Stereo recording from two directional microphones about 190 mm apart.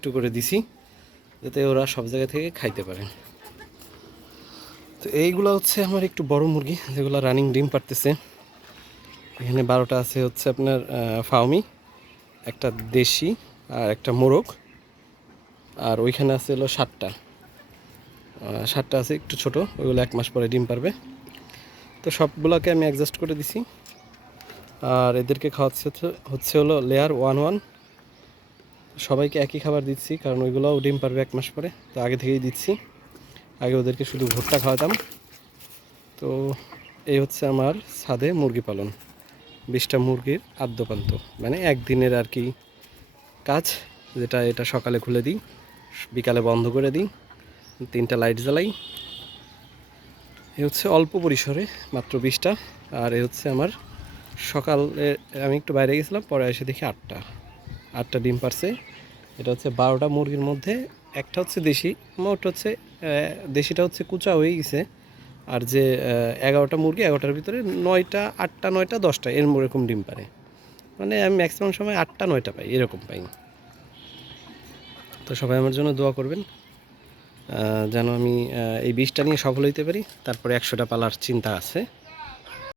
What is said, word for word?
একটু করে দিছি যাতে ওরা সব জায়গা থেকে খাইতে পারে। তো এইগুলো হচ্ছে আমার একটু বড় মুরগি যেগুলো রানিং ডিম পারতেছে। এখানে বারোটা আছে হচ্ছে আপনার ফাউমি, একটা দেশি আর একটা মোরগ, আর ওইখানে আছে হলো সাতটা সাতটা আছে একটু ছোট, ওইগুলো এক মাস পরে ডিম পারবে। তো সবগুলোকে আমি অ্যাডজাস্ট করে দিছি। আর এদেরকে খাওয়াচ্ছে হচ্ছে হলো লেয়ার ওয়ান ওয়ান, সবাইকে একই খাবার দিচ্ছি কারণ ওইগুলোও ডিম পারবে এক মাস পরে, তো আগে থেকেই দিচ্ছি। আগে ওদেরকে শুধু ভুট্টা খাওয়াতাম। তো এই হচ্ছে আমার ছাদে মুরগি পালন, বিশটা মুরগির আদ্যপান্ত, মানে একদিনের আর কি কাজ, যেটা এটা সকালে খুলে দিই, বিকালে বন্ধ করে দিই, তিনটা লাইট জ্বালাই। এ হচ্ছে অল্প পরিসরে মাত্র বিশটা। আর এ হচ্ছে আমার সকালে আমি একটু বাইরে গেছিলাম, পরে এসে দেখি আটটা আটটা ডিম পারছে। এটা হচ্ছে বারোটা মুরগির মধ্যে একটা হচ্ছে দেশি, মোট হচ্ছে দেশিটা হচ্ছে কুচা হয়ে গেছে। আর যে এগারোটা মুরগি, এগারোটার ভিতরে নয়টা আটটা নয়টা দশটা এরকম ডিম পারে, মানে আমি ম্যাক্সিমাম সময় আটটা নয়টা পাই, এরকম পাই। তো সবাই আমার জন্য দোয়া করবেন যেন আমি এই বিশটা নিয়ে সফল হইতে পারি। তারপরে একশোটা পালার চিন্তা আছে।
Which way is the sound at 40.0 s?
10° right (ahead or behind).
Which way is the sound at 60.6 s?
Centre (ahead or behind).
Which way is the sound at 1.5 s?
5° right (ahead or behind).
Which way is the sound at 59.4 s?
20° right (ahead or behind).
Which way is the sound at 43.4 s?
Centre (ahead or behind).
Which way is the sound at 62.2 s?
5° right (ahead or behind).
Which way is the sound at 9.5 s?
Centre (ahead or behind).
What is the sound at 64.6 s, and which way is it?
Speech, 5° right (ahead or behind).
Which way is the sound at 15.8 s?
10° right (ahead or behind).